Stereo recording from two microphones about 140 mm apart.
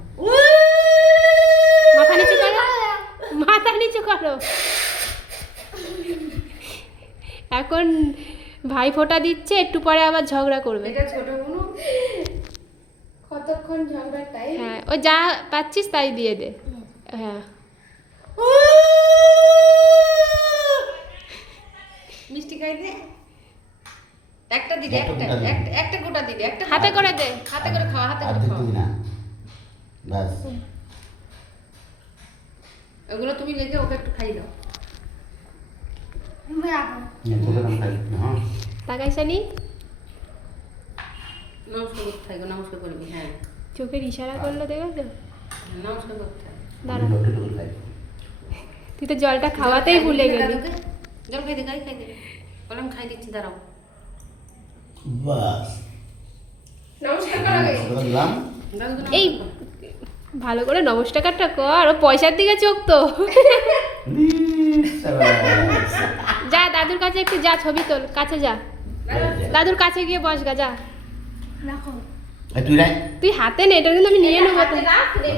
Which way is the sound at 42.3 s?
65° right (ahead or behind).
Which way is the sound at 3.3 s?
5° right (ahead or behind).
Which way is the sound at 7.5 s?
Centre (ahead or behind).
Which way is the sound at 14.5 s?
5° left (ahead or behind).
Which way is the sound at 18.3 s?
65° right (ahead or behind).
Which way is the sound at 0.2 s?
75° right (ahead or behind).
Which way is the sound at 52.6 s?
25° right (ahead or behind).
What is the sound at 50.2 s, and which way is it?
A woman's voice, 55° right (ahead or behind).